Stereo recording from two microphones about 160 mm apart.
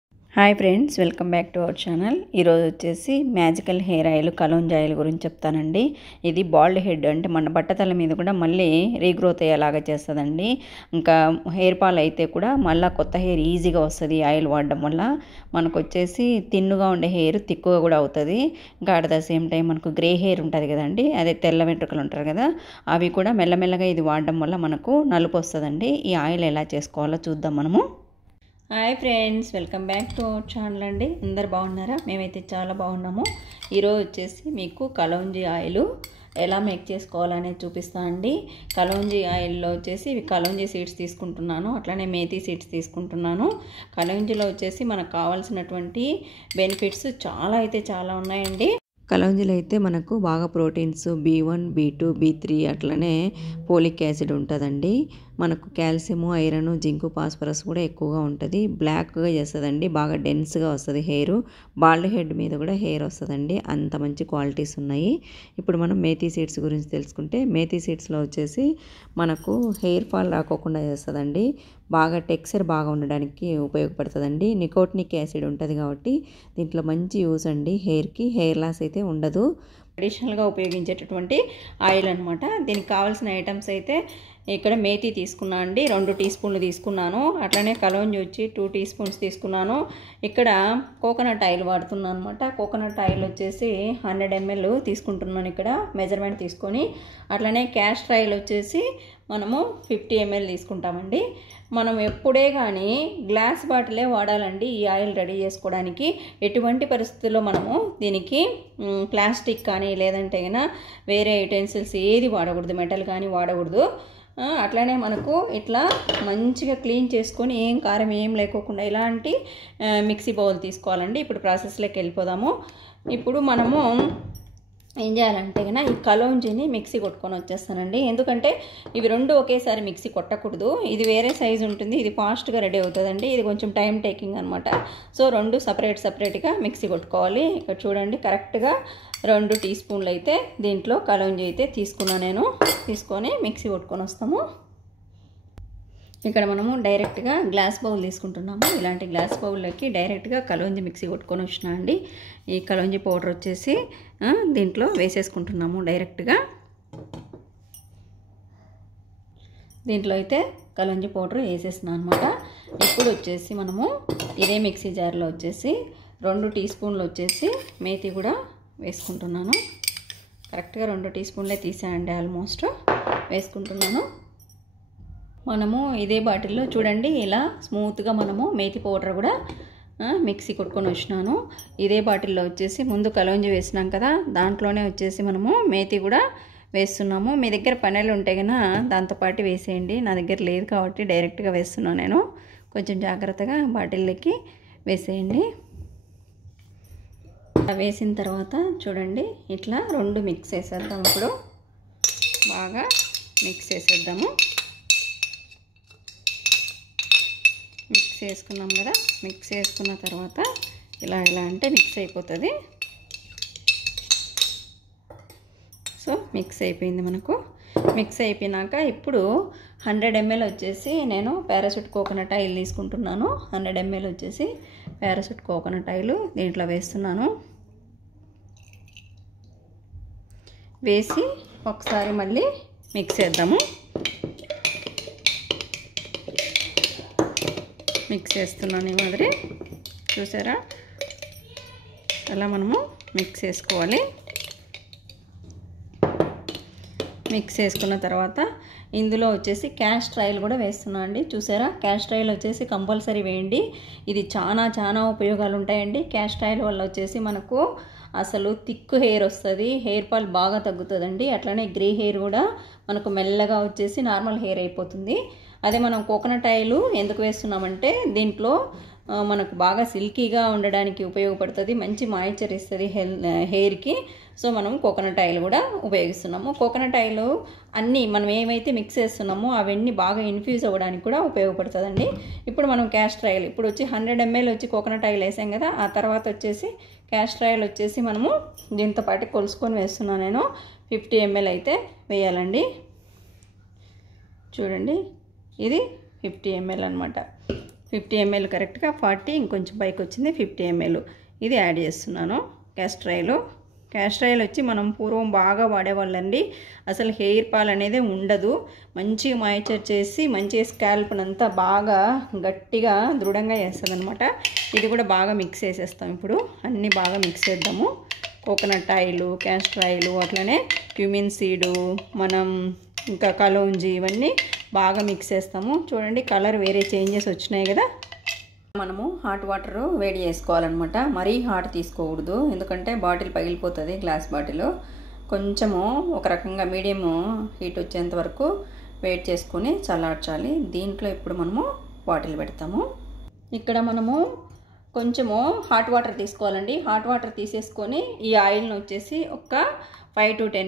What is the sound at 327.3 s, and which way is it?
A woman's voice, 40° right (ahead or behind).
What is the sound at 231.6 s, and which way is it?
A woman's voice, 20° right (ahead or behind).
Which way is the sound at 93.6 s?
35° right (ahead or behind).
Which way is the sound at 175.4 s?
40° right (ahead or behind).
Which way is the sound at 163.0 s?
35° right (ahead or behind).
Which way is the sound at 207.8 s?
50° right (ahead or behind).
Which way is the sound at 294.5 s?
35° right (ahead or behind).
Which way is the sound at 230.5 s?
45° right (ahead or behind).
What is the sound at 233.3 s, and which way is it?
Cutlery, 50° right (ahead or behind).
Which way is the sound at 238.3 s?
60° right (ahead or behind).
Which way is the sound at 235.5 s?
Centre (ahead or behind).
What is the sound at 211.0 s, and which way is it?
Cutlery, 50° right (ahead or behind).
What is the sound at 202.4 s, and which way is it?
A woman's voice, 50° right (ahead or behind).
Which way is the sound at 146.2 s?
45° right (ahead or behind).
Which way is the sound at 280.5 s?
35° right (ahead or behind).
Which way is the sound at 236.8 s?
Centre (ahead or behind).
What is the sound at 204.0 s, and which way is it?
A woman's voice, 45° right (ahead or behind).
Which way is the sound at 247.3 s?
45° right (ahead or behind).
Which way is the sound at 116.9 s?
30° right (ahead or behind).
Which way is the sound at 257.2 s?
30° right (ahead or behind).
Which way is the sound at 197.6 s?
40° right (ahead or behind).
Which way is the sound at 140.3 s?
35° right (ahead or behind).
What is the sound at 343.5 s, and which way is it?
A woman's voice, 35° right (ahead or behind).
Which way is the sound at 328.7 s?
10° right (ahead or behind).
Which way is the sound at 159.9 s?
35° right (ahead or behind).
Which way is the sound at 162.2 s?
35° right (ahead or behind).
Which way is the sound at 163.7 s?
35° right (ahead or behind).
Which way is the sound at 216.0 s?
40° right (ahead or behind).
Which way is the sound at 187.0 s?
50° right (ahead or behind).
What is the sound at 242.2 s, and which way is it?
Speech, 55° right (ahead or behind).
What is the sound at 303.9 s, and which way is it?
Speech, 50° right (ahead or behind).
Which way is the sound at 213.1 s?
Centre (ahead or behind).